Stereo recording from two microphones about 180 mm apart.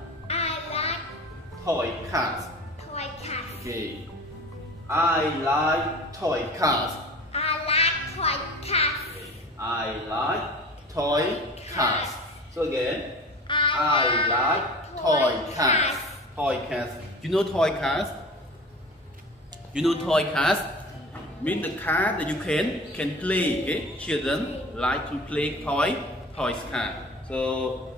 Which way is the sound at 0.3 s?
35° left (ahead or behind).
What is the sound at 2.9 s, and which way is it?
Music, 35° left (ahead or behind).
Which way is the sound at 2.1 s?
20° right (ahead or behind).